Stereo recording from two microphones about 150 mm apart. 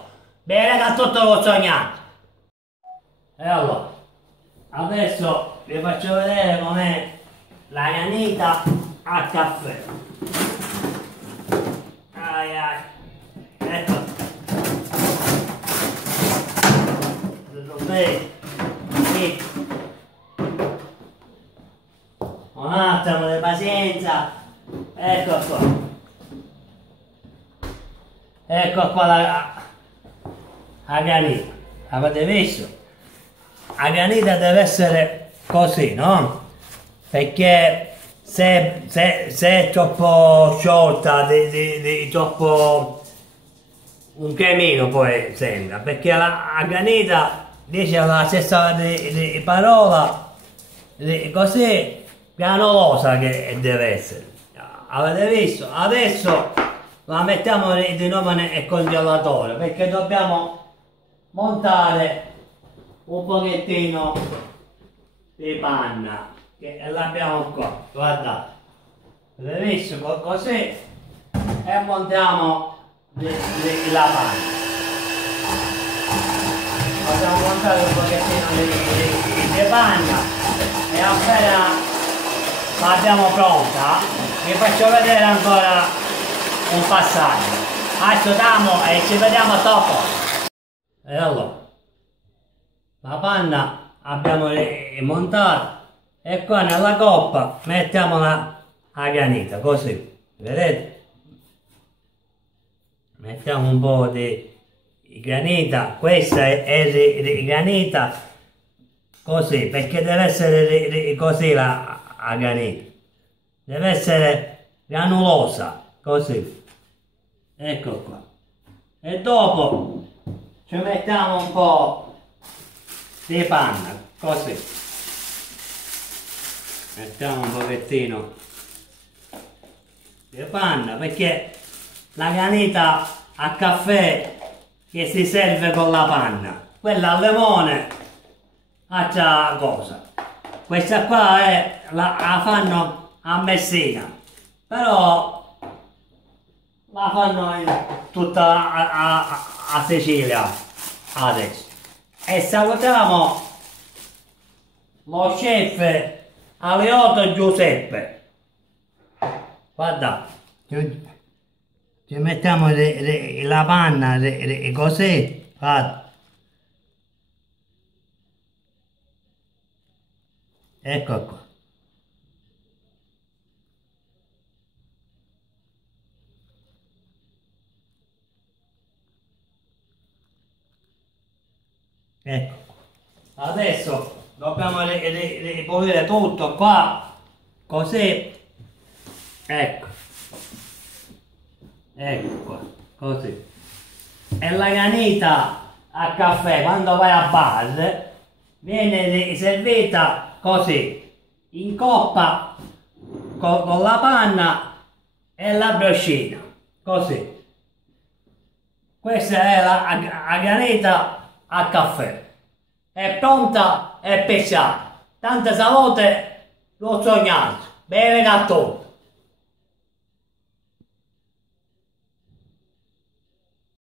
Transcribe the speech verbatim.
Bene che tutto l'ho sognato. E allora, adesso vi faccio vedere com'è la granita a caffè. Ai ai. Ecco. Tutto bene. Sì. Un attimo di pazienza. Ecco qua. Ecco qua la, la granita. Avete visto? La granita deve essere così, no? Perché se, se, se è troppo sciolta, di, di, di troppo un cremino poi sembra, perché la, la granita dice la stessa di, di parola, di, così granulosa che deve essere. Avete visto? Adesso la mettiamo di nuovo nel congelatore perché dobbiamo montare un pochettino di panna che l'abbiamo qua, guardate, avete visto? Così e montiamo di, di, la panna. Possiamo montare un pochettino di, di, di panna e appena l'abbiamo pronta vi faccio vedere ancora un passaggio. Acciutiamo e ci vediamo dopo. E allora la panna abbiamo montata e qua nella coppa mettiamo la, la granita così, vedete? Mettiamo un po' di granita, questa è, è di, di granita così perché deve essere di, di, così la, la granita, deve essere granulosa così, ecco qua. E dopo ci mettiamo un po' di panna così, mettiamo un pochettino di panna perché la granita a caffè che si serve con la panna, quella al limone faccia cosa, questa qua è la, la fanno a Messina, però la fanno in tutta a, a, a Sicilia adesso. E salutiamo lo chef Aleoto Giuseppe. Guarda, ci, ci mettiamo le, le, la panna le, le, così, guarda. Ecco qua. Ecco, adesso dobbiamo ripulire tutto qua, così, ecco, ecco qua, così. E la granita a caffè quando vai a bar viene servita così, in coppa con, con la panna e la briochina, così. Questa è la, la granita a caffè, è pronta e pesciata. Tante salute, l'ho sognato. Bene a tutti.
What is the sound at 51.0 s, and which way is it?
A man's voice, 15° right (ahead or behind).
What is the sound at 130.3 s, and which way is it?
Speech, centre (ahead or behind).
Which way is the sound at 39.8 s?
15° right (ahead or behind).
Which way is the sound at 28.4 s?
15° left (ahead or behind).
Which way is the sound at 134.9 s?
Centre (ahead or behind).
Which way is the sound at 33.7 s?
Centre (ahead or behind).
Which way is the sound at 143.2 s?
Centre (ahead or behind).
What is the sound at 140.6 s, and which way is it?
Speech, centre (ahead or behind).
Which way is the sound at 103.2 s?
5° left (ahead or behind).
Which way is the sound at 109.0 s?
10° left (ahead or behind).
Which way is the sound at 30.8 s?
5° left (ahead or behind).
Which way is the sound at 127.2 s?
Centre (ahead or behind).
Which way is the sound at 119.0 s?
5° left (ahead or behind).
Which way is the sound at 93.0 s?
Centre (ahead or behind).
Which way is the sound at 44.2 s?
5° right (ahead or behind).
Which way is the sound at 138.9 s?
Centre (ahead or behind).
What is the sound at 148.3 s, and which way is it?
Speech, centre (ahead or behind).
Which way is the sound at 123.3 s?
10° right (ahead or behind).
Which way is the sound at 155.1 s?
5° right (ahead or behind).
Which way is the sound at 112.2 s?
5° left (ahead or behind).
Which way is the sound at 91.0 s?
Centre (ahead or behind).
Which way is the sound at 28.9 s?
Centre (ahead or behind).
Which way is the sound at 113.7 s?
Centre (ahead or behind).